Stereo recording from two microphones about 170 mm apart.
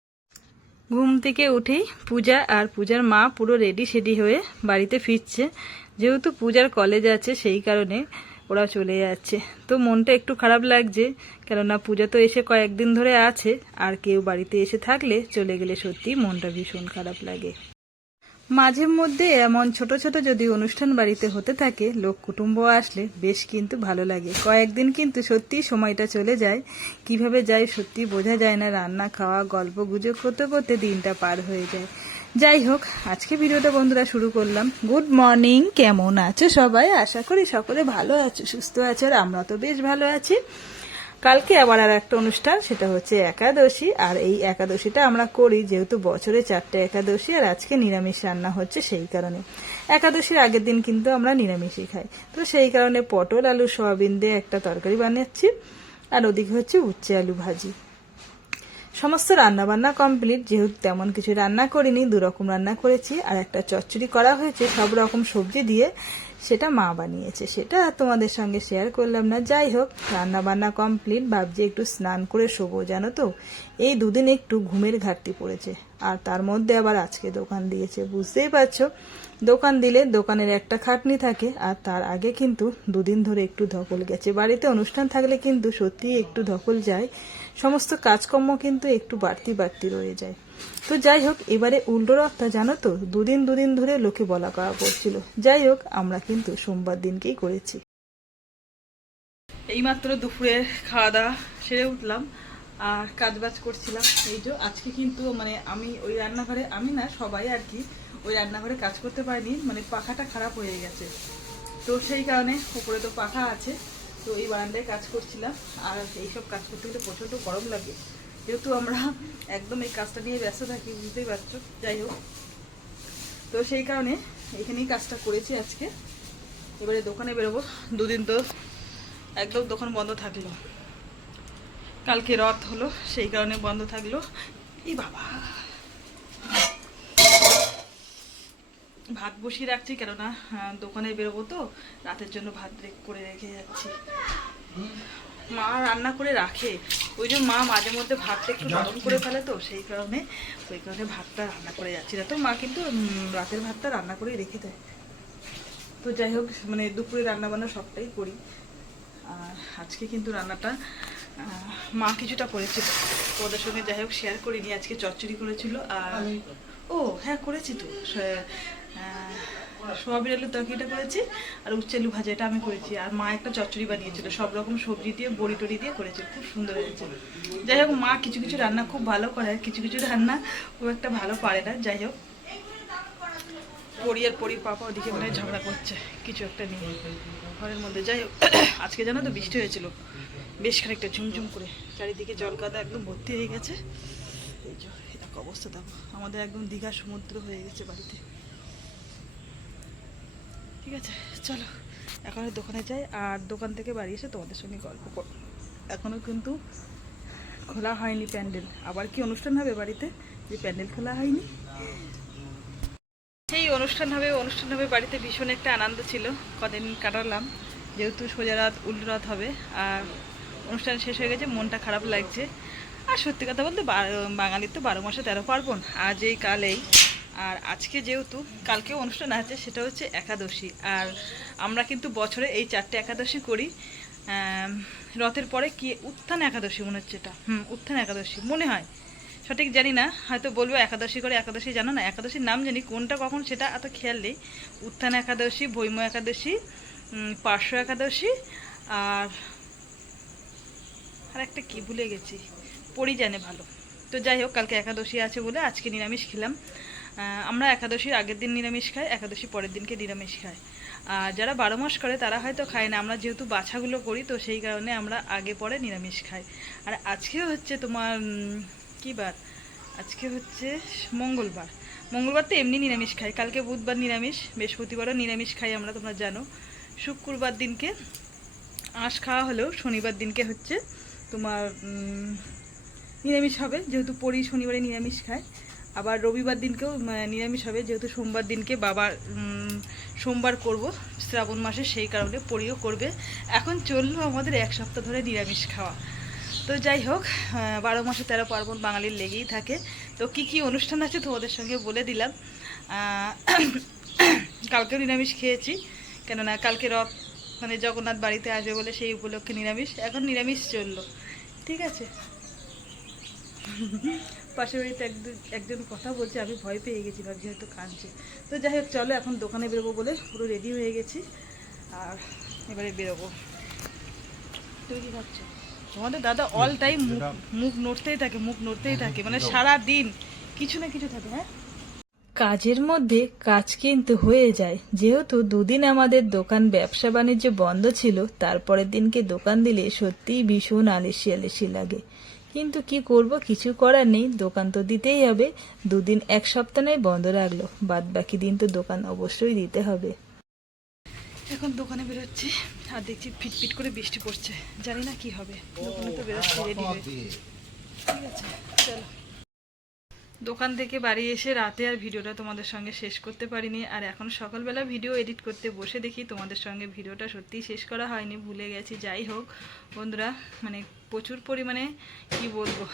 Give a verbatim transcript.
ঘুম থেকে উঠেই পূজা আর পূজার মা পুরো রেডি সেডি হয়ে বাড়িতে ফিরছে। যেহেতু পূজার কলেজ আছে সেই কারণে ওরা চলে যাচ্ছে। তো মনটা একটু খারাপ লাগছে, কেননা পূজা তো এসে কয়েকদিন ধরে আছে, আর কেউ বাড়িতে এসে থাকলে চলে গেলে সত্যি মনটা ভীষণ খারাপ লাগে। মাঝে মধ্যে এমন ছোট ছোট যদি অনুষ্ঠান বাড়িতে হতে থাকে, লোক কুটুম্ব আসলে বেশ কিন্তু ভালো লাগে। কয়েকদিন কিন্তু সত্যি সময়টা চলে যায়, কিভাবে যায় সত্যি বোঝা যায় না। রান্না খাওয়া গল্প গুজব করতে করতে দিনটা পার হয়ে যায়। যাই হোক, আজকে ভিডিওটা বন্ধুরা শুরু করলাম। গুড মর্নিং, কেমন আছো সবাই? আশা করি সকলে ভালো আছো, সুস্থ আছো, আর আমরা তো বেশ ভালো আছি। কালকে আবার আর একটা অনুষ্ঠান, সেটা হচ্ছে একাদশী। আর এই একাদশীটা আমরা করি যেহেতু বছরে চারটে একাদশী, আর আজকে নিরামিষ রান্না হচ্ছে সেই কারণে। একাদশীর আগের দিন কিন্তু আমরা নিরামিষই খাই, তো সেই কারণে পটল আলু সয়াবিন দিয়ে একটা তরকারি বানাচ্ছি, আর ওদিকে হচ্ছে উচ্ছে আলু ভাজি। সমস্ত রান্না বান্না কমপ্লিট। যেহেতু তেমন কিছু রান্না করিনি, দু রকম রান্না করেছি, আর একটা চচ্চড়ি করা হয়েছে সব রকম সবজি দিয়ে, সেটা মা বানিয়েছে, সেটা তোমাদের সঙ্গে শেয়ার করলাম না। যাই হোক, রান্না বান্না কমপ্লিট। ভাবছি একটু স্নান করে শোবো, জানো তো এই দুদিন একটু ঘুমের ঘাটতি পড়েছে, আর তার মধ্যে আবার আজকে দোকান দিয়েছে, বুঝতেই পারছো। দোকান দিলে দোকানের একটা খাটনি থাকে, আর তার আগে কিন্তু দুদিন ধরে একটু ধকল গেছে। বাড়িতে অনুষ্ঠান থাকলে কিন্তু সত্যি একটু ধকল যায়, সমস্ত কাজকর্ম কিন্তু একটু বাড়তি বাড়তি রয়ে যায়। তো যাই হোক, এবারে উল্টো রথটা জানো তো দুদিন দুদিন ধরে লোকে বলা করা করছিল। যাই হোক, আমরা কিন্তু সোমবার দিনকেই করেছি। এইমাত্র দুপুরের খাওয়া দাওয়া সেরে উঠলাম আর কাজ বাজ করছিলাম। এই যে আজকে কিন্তু মানে আমি ওই রান্নাঘরে, আমি না সবাই আর কি ওই রান্নাঘরে কাজ করতে পারিনি, মানে পাখাটা খারাপ হয়ে গেছে, তো সেই কারণে উপরে তো পাখা আছে, তো এই বারান্দায় কাজ করছিলাম। আর এইসব কাজ করতে গেলে প্রচণ্ড গরম লাগে, যেহেতু আমরা একদম এই কাজটা নিয়ে ব্যস্ত থাকি, বুঝতেই পারছো। যাই হোক, তো সেই কারণে এখানেই কাজটা করেছি আজকে। এবারে দোকানে বেরোবো, দুদিন তো একদম দোকান বন্ধ থাকলো, কালকে রথ হলো সেই কারণে বন্ধ থাকলো। এই বাবা, ভাত বসিয়ে রাখছি, কেননা দোকানে বেরোবো তো রাতের জন্য ভাত করে রেখে যাচ্ছি। মা রান্না করে রাখে, ওই যে মা মাঝে মধ্যে ভাতটা একটু নরম করে ফেলে, তো সেই কারণে ওই কারণে ভাতটা রান্না করে যাচ্ছি না, তো মা কিন্তু রাতের ভাতটা রান্না করে রেখে দেয়। তো যাই হোক, মানে দুপুরে রান্না বান্না সবটাই করি। আর আজকে কিন্তু রান্নাটা মা কিছুটা করেছিল, ওদের সঙ্গে যাই হোক শেয়ার করিনি। আজকে চচ্চড়ি করেছিল, আর ও হ্যাঁ করেছি তো, সোয়াবিন আলুর তরকারিটা করেছি, আর উচ্ছে আলু ভাজা এটা আমি করেছি। আর মা একটা চচ্চড়ি বানিয়েছিল, সব রকম সবজি দিয়ে বড়ি টড়ি দিয়ে করেছে, খুব সুন্দর হয়েছে। যাই হোক, মা কিছু কিছু রান্না খুব ভালো করে, আর কিছু কিছু রান্না খুব একটা ভালো পারে না। যাই হোক, পরি আর পরির পাপা ওদিকে মনে হয় ঝগড়া করছে কিছু একটা নিয়ে ঘরের মধ্যে। যাই হোক, আজকে জানো তো বৃষ্টি হয়েছিল বেশ খানিকটা ঝুমঝুম করে, চারিদিকে জল কাদা একদম ভর্তি হয়ে গেছে। এই যে এরকম অবস্থা দেখো, আমাদের একদম দীঘা সমুদ্র হয়ে গেছে বাড়িতে। ঠিক আছে চলো এখন দোকানে যাই, আর দোকান থেকে বাড়ি এসে তোমাদের সঙ্গে গল্প করব। এখনও কিন্তু খোলা হয়নি প্যান্ডেল, আবার কি অনুষ্ঠান হবে বাড়িতে যে প্যান্ডেল খোলা হয়নি? সেই অনুষ্ঠান হবে অনুষ্ঠান হবে বাড়িতে ভীষণ একটা আনন্দ ছিল, কদিন কাটালাম, যেহেতু সোজা রাত উল্টো রাত হবে আর অনুষ্ঠান শেষ হয়ে গেছে, মনটা খারাপ লাগছে। আর সত্যি কথা বলতে বাঙালির তো বারো মাসে তেরো পার্বণ, আজ এই কালেই। আর আজকে যেহেতু কালকেও অনুষ্ঠান আছে, সেটা হচ্ছে একাদশী, আর আমরা কিন্তু বছরে এই চারটে একাদশী করি। রথের পরে কি উত্থান একাদশী মনে হচ্ছে এটা, হুম উত্থান একাদশী মনে হয়, সঠিক জানি না, হয়তো বলবো একাদশী করে, একাদশী জানো না, একাদশীর নাম জানি, কোনটা কখন সেটা এত খেয়াল নেই। উত্থান একাদশী, ভৈম একাদশী, পার্শ্ব একাদশী, আর আর একটা কী ভুলে গেছি, পড়ি জানে ভালো। তো যাই হোক, কালকে একাদশী আছে বলে আজকে নিরামিষ খেলাম। আমরা একাদশীর আগের দিন নিরামিষ খাই, একাদশী পরের দিনকে নিরামিষ খাই। আর যারা বারো মাস করে তারা হয়তো খায় না, আমরা যেহেতু বাছাগুলো করি তো সেই কারণে আমরা আগে পরে নিরামিষ খাই। আর আজকে হচ্ছে তোমার কী বার, আজকে হচ্ছে মঙ্গলবার, মঙ্গলবার তো এমনি নিরামিষ খাই, কালকে বুধবার নিরামিষ, বৃহস্পতিবারও নিরামিষ খাই আমরা, তোমরা জানো। শুক্রবার দিনকে আঁশ খাওয়া হলেও শনিবার দিনকে হচ্ছে তোমার নিরামিষ হবে, যেহেতু পরি শনিবারে নিরামিষ খায়। আবার রবিবার দিনকেও নিরামিষ হবে, যেহেতু সোমবার দিনকে বাবার সোমবার করব শ্রাবণ মাসে, সেই কারণে পরিও করবে। এখন চললো আমাদের এক সপ্তাহ ধরে নিরামিষ খাওয়া। তো যাই হোক, বারো মাসে তেরো পার্বণ বাঙালির লেগেই থাকে। তো কি কি অনুষ্ঠান আছে তোমাদের সঙ্গে বলে দিলাম। কালকেও নিরামিষ খেয়েছি, কেননা কালকে রথ মানে জগন্নাথ বাড়িতে আসবে বলে সেই উপলক্ষে নিরামিষ, এখন নিরামিষ চললো। ঠিক আছে, পাশের বাড়িতে একজন একজন কথা বলছে, আমি ভয় পেয়ে গেছি, ভাবছি হয়তো কাঁদছে। তো যাই হোক চলো, এখন দোকানে বেরোবো বলে পুরো রেডি হয়ে গেছি, আর এবারে বেরোবো। তুমি কি ভাবছো? তোমাদের দাদা অল টাইম মুখ নড়তেই থাকে, মুখ নড়তেই থাকে, মানে সারা দিন কিছু না কিছু থাকে। হ্যাঁ, কাজের মধ্যে কাজ কিন্তু হয়ে যায়, যেহেতু দুদিন আমাদের দোকান ব্যবসা বাণিজ্য বন্ধ ছিল, তারপরের দিনকে দোকান দিলে সত্যিই ভীষণ আলসি আলসি লাগে, কিন্তু কি করব, কিছু করার নেই, দোকান তো দিতেই হবে। দুদিন এক সপ্তাহ নয় বন্ধ রাখলো, বাদ বাকি দিন তো দোকান অবশ্যই দিতে হবে। এখন দোকানে বেরোচ্ছি, আর দেখছি ফিটফিট করে বৃষ্টি পড়ছে, জানি না কি হবে। দোকানে তো বেরোচ্ছি রেডি হয়ে, ঠিক আছে চলো। দোকান থেকে বাড়ি এসে রাতে আর ভিডিওটা তোমাদের সঙ্গে শেষ করতে পারিনি, আর এখন সকালবেলা ভিডিও এডিট করতে বসে দেখি তোমাদের সঙ্গে ভিডিওটা সত্যিই শেষ করা হয়নি, ভুলে গেছি। যাই হোক বন্ধুরা, মানে প্রচুর পরিমাণে কি বলবো,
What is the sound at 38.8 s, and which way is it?
Speech, 20° right (ahead or behind).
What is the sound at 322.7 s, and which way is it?
A man's voice, centre (ahead or behind).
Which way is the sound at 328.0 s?
10° right (ahead or behind).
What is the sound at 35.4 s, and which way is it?
Speech, 45° right (ahead or behind).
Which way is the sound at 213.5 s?
5° left (ahead or behind).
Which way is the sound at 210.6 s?
15° left (ahead or behind).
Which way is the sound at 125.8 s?
40° left (ahead or behind).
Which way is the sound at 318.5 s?
Centre (ahead or behind).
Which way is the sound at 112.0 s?
15° left (ahead or behind).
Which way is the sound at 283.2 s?
10° left (ahead or behind).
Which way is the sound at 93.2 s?
20° right (ahead or behind).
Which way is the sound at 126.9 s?
15° left (ahead or behind).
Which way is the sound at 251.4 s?
Centre (ahead or behind).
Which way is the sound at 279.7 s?
Centre (ahead or behind).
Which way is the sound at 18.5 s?
20° right (ahead or behind).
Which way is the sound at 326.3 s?
10° right (ahead or behind).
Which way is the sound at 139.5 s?
Centre (ahead or behind).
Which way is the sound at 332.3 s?
30° right (ahead or behind).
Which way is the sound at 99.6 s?
10° left (ahead or behind).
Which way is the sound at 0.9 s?
Centre (ahead or behind).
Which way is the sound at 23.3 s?
20° right (ahead or behind).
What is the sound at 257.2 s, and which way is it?
Speech, 5° left (ahead or behind).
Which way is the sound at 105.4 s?
25° left (ahead or behind).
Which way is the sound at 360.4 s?
5° left (ahead or behind).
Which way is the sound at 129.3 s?
5° right (ahead or behind).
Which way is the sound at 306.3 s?
5° left (ahead or behind).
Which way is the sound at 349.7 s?
20° right (ahead or behind).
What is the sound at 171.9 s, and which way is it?
A woman's voice, centre (ahead or behind).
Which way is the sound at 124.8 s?
25° left (ahead or behind).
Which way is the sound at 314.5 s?
5° left (ahead or behind).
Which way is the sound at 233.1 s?
5° left (ahead or behind).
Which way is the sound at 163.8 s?
5° right (ahead or behind).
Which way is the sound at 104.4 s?
30° left (ahead or behind).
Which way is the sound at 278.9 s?
Centre (ahead or behind).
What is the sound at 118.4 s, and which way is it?
Speech, 20° left (ahead or behind).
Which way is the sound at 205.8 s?
5° left (ahead or behind).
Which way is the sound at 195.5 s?
25° right (ahead or behind).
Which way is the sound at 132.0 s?
15° right (ahead or behind).